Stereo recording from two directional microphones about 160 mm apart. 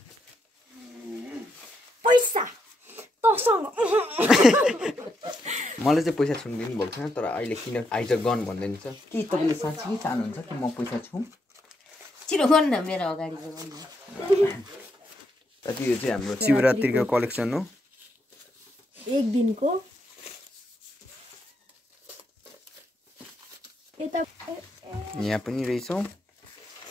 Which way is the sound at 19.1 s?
50° right (ahead or behind).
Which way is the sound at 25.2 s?
Centre (ahead or behind).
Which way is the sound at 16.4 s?
10° right (ahead or behind).